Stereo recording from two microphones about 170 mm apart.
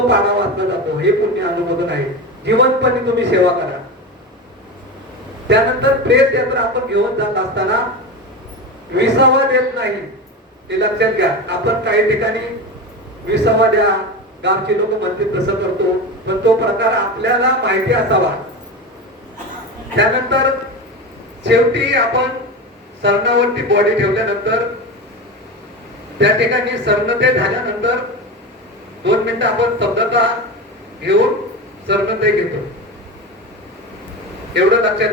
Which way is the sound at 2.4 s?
90° right.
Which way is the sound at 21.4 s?
90° right.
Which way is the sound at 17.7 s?
90° right.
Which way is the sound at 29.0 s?
90° right.